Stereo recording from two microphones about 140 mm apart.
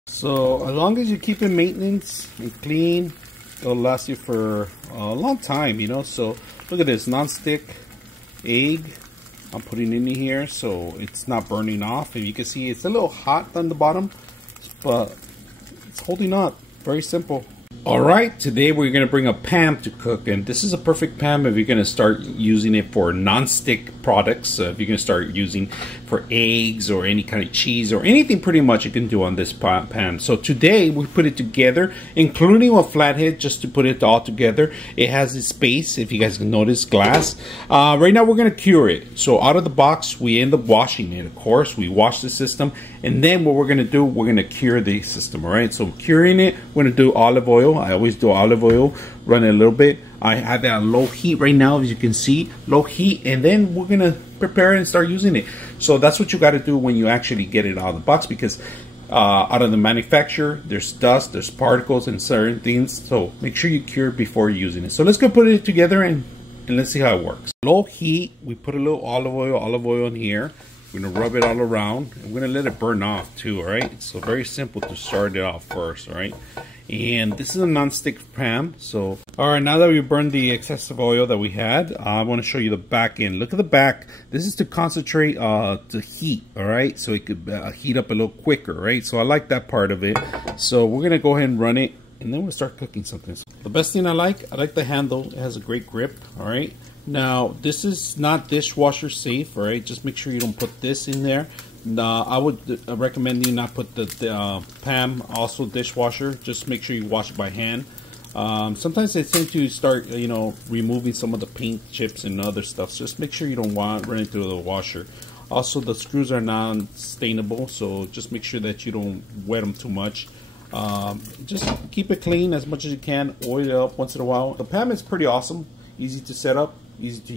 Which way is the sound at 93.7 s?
35° left (ahead or behind).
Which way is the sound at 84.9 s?
20° left (ahead or behind).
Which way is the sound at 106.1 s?
35° left (ahead or behind).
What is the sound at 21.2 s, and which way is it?
Speech, 10° left (ahead or behind).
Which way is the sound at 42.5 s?
15° left (ahead or behind).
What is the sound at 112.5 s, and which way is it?
Speech, 30° left (ahead or behind).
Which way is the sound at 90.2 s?
30° left (ahead or behind).